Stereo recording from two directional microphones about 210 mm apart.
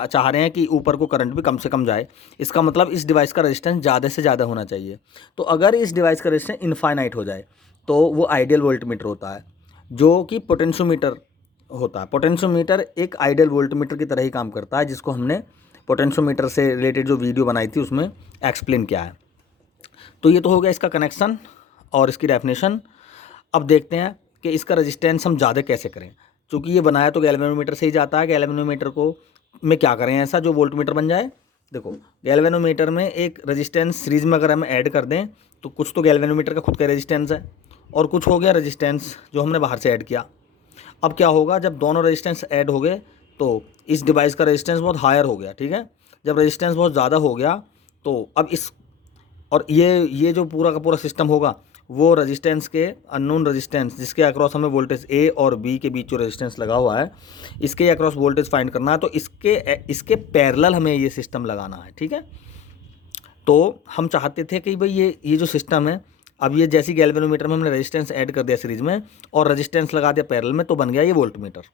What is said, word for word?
चाह रहे हैं कि ऊपर को करंट भी कम से कम जाए, इसका मतलब इस डिवाइस का रेजिस्टेंस ज़्यादा से ज़्यादा होना चाहिए। तो अगर इस डिवाइस का रेजिस्टेंस इनफाइनाइट हो जाए तो वो आइडियल वोल्टमीटर होता है, जो कि पोटेंशियोमीटर होता है। पोटेंशियोमीटर एक आइडियल वोल्टमीटर की तरह ही काम करता है, जिसको हमने पोटेंशियोमीटर से रिलेटेड जो वीडियो बनाई थी उसमें एक्सप्लेन किया है। तो ये तो हो गया इसका कनेक्शन और इसकी डेफिनेशन। अब देखते हैं कि इसका रेजिस्टेंस हम ज़्यादा कैसे करें। चूँकि ये बनाया तो गैल्वेनोमीटर से ही जाता है, गैल्वेनोमीटर को में क्या करें ऐसा जो वोल्टमीटर बन जाए। देखो गैल्वेनोमीटर में एक रेजिस्टेंस सीरीज में अगर हम ऐड कर दें तो कुछ तो गैल्वेनोमीटर का खुद का रेजिस्टेंस है और कुछ हो गया रेजिस्टेंस जो हमने बाहर से ऐड किया। अब क्या होगा, जब दोनों रेजिस्टेंस ऐड हो गए तो इस डिवाइस का रेजिस्टेंस बहुत हायर हो गया, ठीक है। जब रेजिस्टेंस बहुत ज़्यादा हो गया तो अब इस और ये ये जो पूरा का पूरा सिस्टम होगा वो रेजिस्टेंस के अननोन रेजिस्टेंस जिसके अक्रॉस हमें वोल्टेज ए और बी के बीच जो रेजिस्टेंस लगा हुआ है इसके अक्रॉस वोल्टेज फाइंड करना है। तो इसके इसके पैरेलल हमें ये सिस्टम लगाना है, ठीक है। तो हम चाहते थे कि भाई ये ये जो सिस्टम है, अब ये जैसी गैल्वेनोमीटर में हमने रेजिस्टेंस ऐड कर दिया सीरीज में और रेजिस्टेंस लगा दिया पैरेलल में, तो बन गया ये वोल्टमीटर।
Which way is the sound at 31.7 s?
15° left (ahead or behind).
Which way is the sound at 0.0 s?
25° left (ahead or behind).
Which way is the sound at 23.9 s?
30° left (ahead or behind).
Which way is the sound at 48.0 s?
35° left (ahead or behind).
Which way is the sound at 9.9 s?
25° left (ahead or behind).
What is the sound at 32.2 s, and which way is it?
A man's voice, 25° left (ahead or behind).